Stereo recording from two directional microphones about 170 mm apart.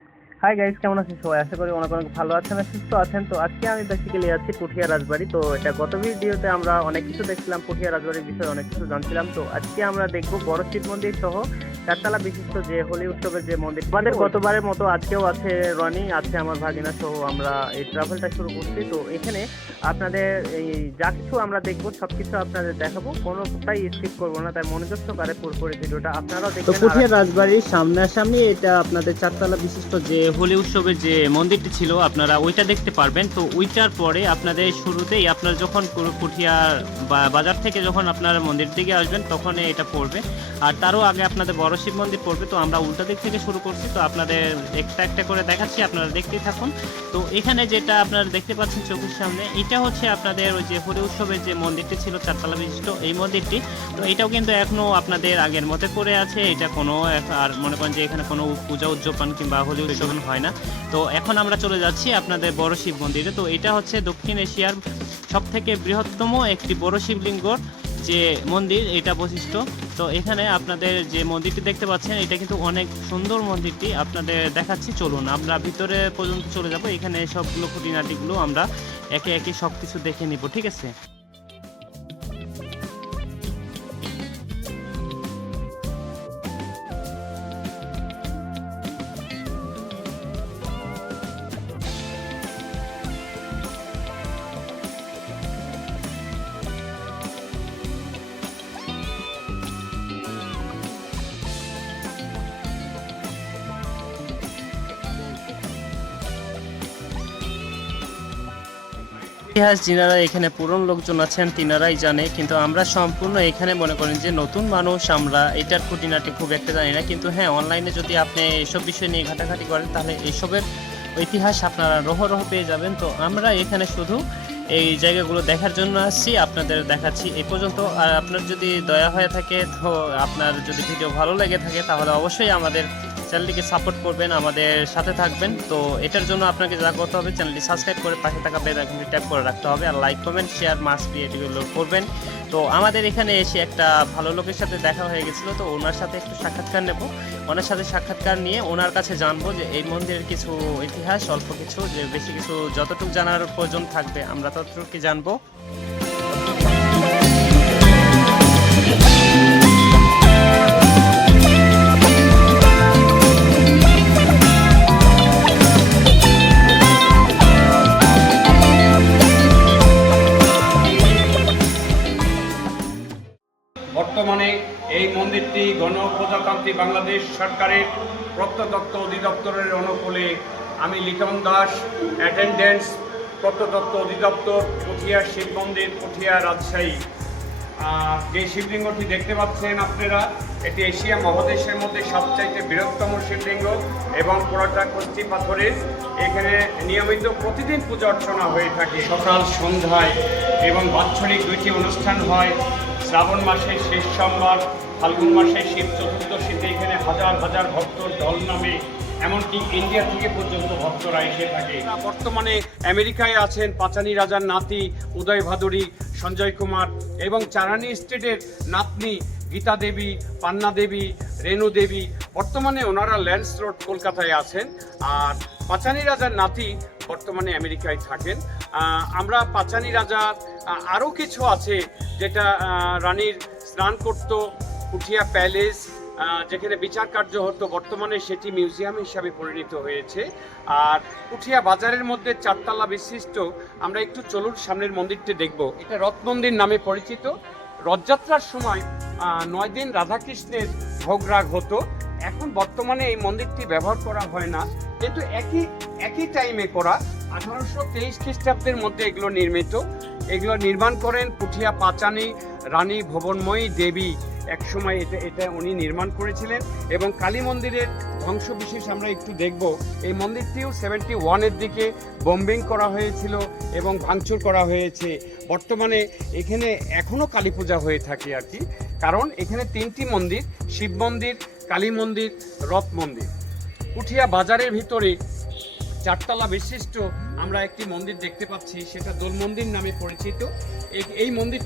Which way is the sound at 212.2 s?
Centre (ahead or behind).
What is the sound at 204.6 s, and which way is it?
A man's voice, centre (ahead or behind).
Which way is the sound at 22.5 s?
Centre (ahead or behind).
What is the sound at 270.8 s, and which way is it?
Speech, centre (ahead or behind).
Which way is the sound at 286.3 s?
45° right (ahead or behind).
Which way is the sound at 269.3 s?
35° left (ahead or behind).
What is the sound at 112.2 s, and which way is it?
A man's voice, 25° left (ahead or behind).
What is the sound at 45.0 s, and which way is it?
Speech, 35° left (ahead or behind).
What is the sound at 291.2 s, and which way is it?
Speech, 70° right (ahead or behind).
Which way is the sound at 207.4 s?
Centre (ahead or behind).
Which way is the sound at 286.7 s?
65° right (ahead or behind).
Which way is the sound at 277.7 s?
20° left (ahead or behind).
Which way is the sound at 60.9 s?
30° left (ahead or behind).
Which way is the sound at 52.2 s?
35° left (ahead or behind).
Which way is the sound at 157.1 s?
Centre (ahead or behind).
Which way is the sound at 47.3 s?
35° left (ahead or behind).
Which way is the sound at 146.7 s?
25° left (ahead or behind).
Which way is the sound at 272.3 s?
10° left (ahead or behind).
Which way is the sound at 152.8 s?
25° left (ahead or behind).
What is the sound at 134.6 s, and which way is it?
Speech, 25° left (ahead or behind).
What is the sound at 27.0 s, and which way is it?
Speech, 20° left (ahead or behind).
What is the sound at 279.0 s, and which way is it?
Speech, centre (ahead or behind).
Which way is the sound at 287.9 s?
90° right.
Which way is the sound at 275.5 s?
50° left (ahead or behind).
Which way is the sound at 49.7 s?
35° left (ahead or behind).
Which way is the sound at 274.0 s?
35° left (ahead or behind).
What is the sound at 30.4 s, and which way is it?
Speech, 45° left (ahead or behind).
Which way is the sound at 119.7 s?
30° left (ahead or behind).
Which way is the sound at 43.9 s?
35° left (ahead or behind).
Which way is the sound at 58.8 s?
35° left (ahead or behind).